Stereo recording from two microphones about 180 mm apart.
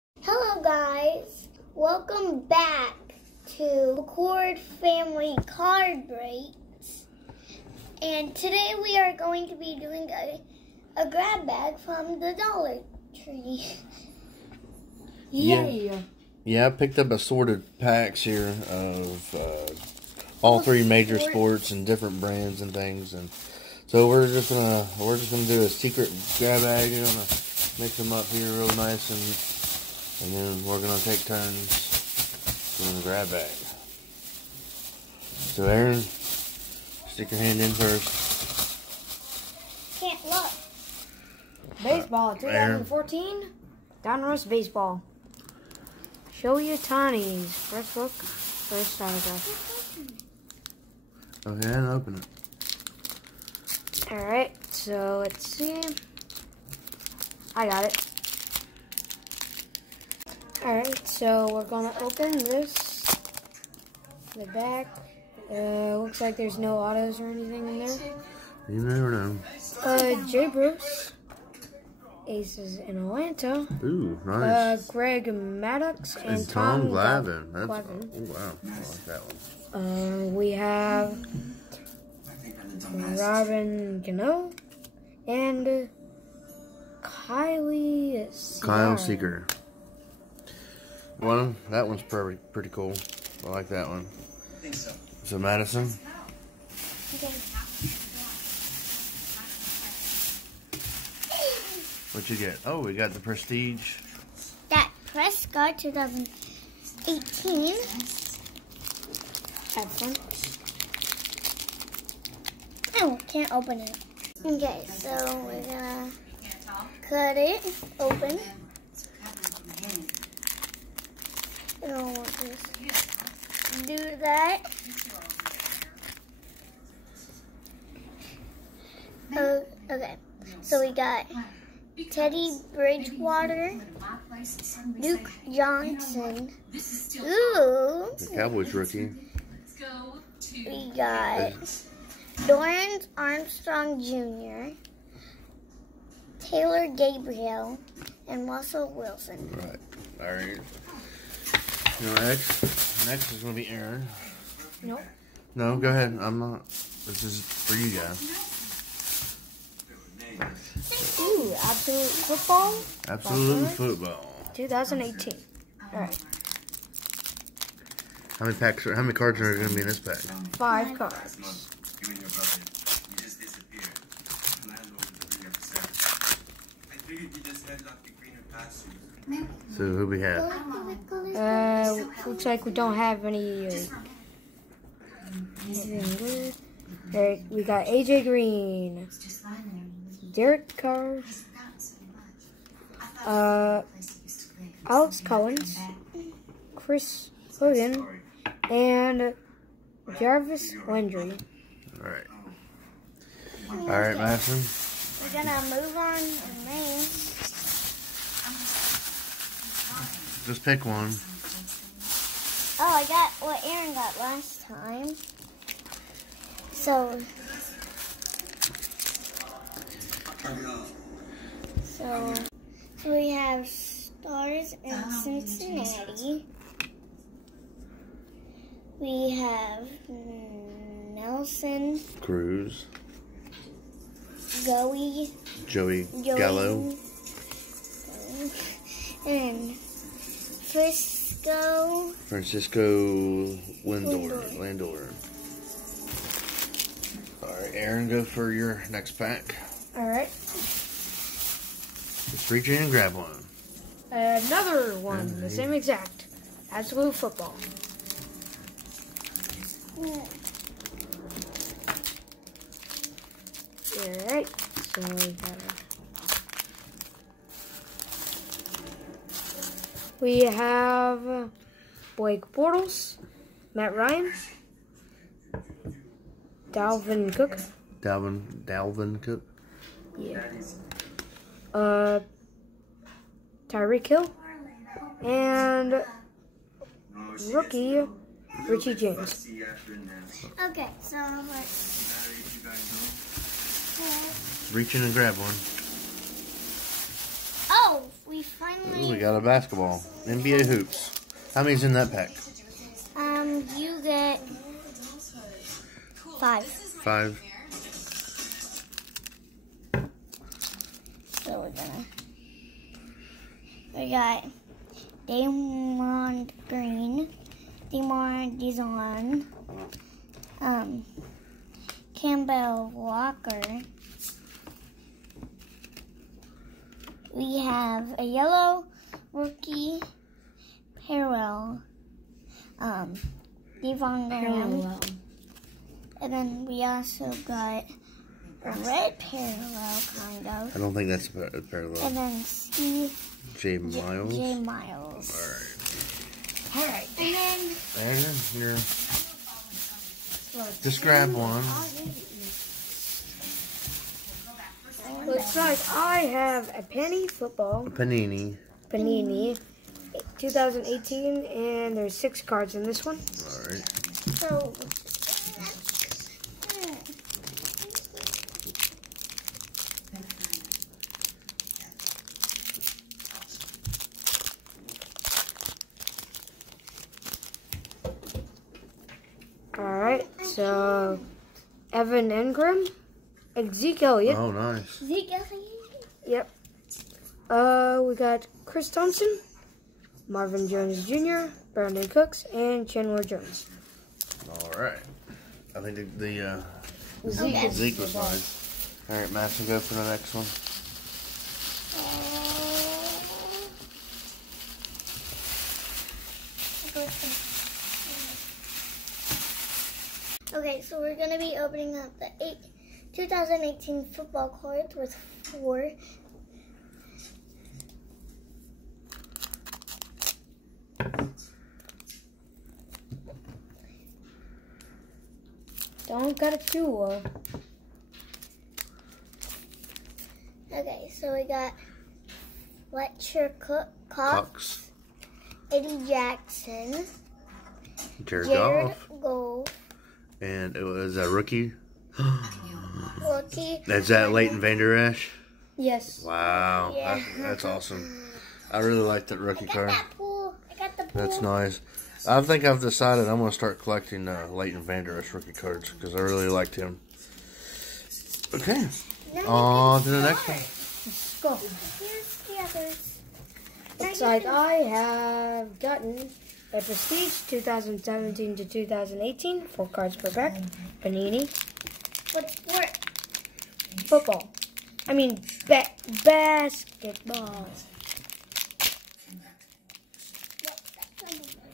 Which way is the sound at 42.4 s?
10° right (ahead or behind).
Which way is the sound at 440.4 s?
Centre (ahead or behind).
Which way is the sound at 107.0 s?
15° right (ahead or behind).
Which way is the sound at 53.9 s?
5° right (ahead or behind).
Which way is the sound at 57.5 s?
5° right (ahead or behind).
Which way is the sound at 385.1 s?
55° right (ahead or behind).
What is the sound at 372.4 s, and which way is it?
Crumpling, 20° right (ahead or behind).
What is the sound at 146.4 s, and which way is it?
A child's voice, centre (ahead or behind).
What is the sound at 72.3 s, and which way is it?
Speech, 10° right (ahead or behind).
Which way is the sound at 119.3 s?
20° right (ahead or behind).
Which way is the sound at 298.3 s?
60° right (ahead or behind).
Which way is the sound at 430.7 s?
20° right (ahead or behind).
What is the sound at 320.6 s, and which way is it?
Speech, 35° right (ahead or behind).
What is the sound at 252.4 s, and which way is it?
Speech, 15° left (ahead or behind).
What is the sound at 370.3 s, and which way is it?
Crumpling, 15° right (ahead or behind).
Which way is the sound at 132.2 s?
Centre (ahead or behind).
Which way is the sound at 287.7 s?
10° left (ahead or behind).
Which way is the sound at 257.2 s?
Centre (ahead or behind).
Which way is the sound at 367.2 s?
20° right (ahead or behind).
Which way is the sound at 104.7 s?
40° right (ahead or behind).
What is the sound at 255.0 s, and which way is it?
Speech, 5° right (ahead or behind).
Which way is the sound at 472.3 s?
35° right (ahead or behind).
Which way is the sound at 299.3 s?
70° left (ahead or behind).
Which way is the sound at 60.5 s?
20° right (ahead or behind).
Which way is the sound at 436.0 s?
Centre (ahead or behind).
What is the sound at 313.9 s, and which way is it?
Speech, 35° right (ahead or behind).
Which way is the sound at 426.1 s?
35° right (ahead or behind).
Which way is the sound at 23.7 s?
25° right (ahead or behind).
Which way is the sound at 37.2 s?
20° right (ahead or behind).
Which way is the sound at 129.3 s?
5° left (ahead or behind).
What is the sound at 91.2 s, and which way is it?
Speech, centre (ahead or behind).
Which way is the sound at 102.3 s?
15° left (ahead or behind).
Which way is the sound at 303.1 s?
55° right (ahead or behind).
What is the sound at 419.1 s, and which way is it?
Scissors, 30° right (ahead or behind).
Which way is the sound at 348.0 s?
30° left (ahead or behind).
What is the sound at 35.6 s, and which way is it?
Speech, 20° right (ahead or behind).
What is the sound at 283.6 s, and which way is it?
Speech, centre (ahead or behind).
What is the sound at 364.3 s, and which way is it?
Crumpling, 30° right (ahead or behind).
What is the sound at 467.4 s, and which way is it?
A woman's voice, 15° right (ahead or behind).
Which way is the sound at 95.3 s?
15° left (ahead or behind).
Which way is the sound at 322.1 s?
25° right (ahead or behind).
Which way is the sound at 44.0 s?
15° right (ahead or behind).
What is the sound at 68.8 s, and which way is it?
Speech, 5° left (ahead or behind).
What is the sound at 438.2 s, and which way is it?
A child's voice, centre (ahead or behind).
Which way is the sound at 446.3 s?
Centre (ahead or behind).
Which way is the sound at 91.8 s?
Centre (ahead or behind).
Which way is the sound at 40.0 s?
30° right (ahead or behind).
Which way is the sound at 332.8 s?
25° right (ahead or behind).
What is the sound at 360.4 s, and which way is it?
Speech, 10° right (ahead or behind).